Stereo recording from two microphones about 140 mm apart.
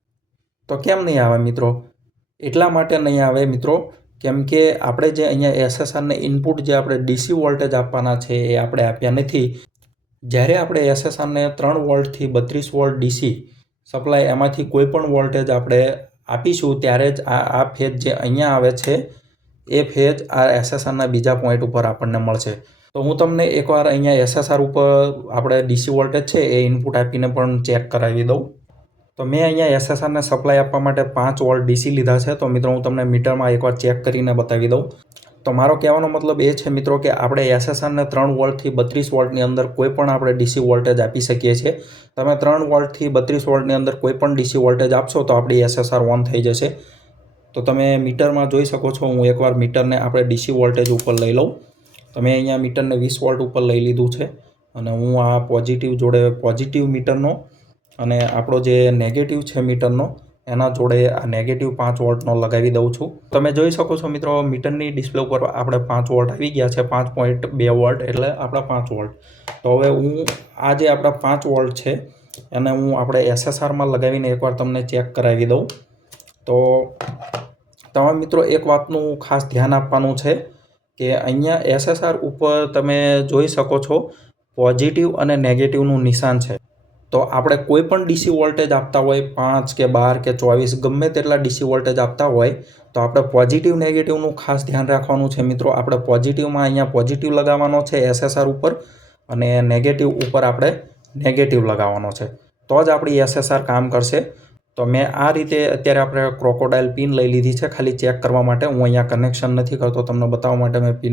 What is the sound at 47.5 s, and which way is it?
Speech, 50° right (ahead or behind).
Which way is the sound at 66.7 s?
10° right (ahead or behind).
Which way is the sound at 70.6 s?
45° right (ahead or behind).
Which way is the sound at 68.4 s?
45° right (ahead or behind).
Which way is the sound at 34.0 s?
35° right (ahead or behind).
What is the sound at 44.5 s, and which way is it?
Speech, 35° right (ahead or behind).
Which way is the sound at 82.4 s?
15° right (ahead or behind).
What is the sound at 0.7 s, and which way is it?
Speech, 25° right (ahead or behind).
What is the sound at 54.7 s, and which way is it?
Speech, 40° right (ahead or behind).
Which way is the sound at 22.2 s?
25° right (ahead or behind).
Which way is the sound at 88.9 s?
40° right (ahead or behind).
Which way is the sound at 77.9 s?
30° right (ahead or behind).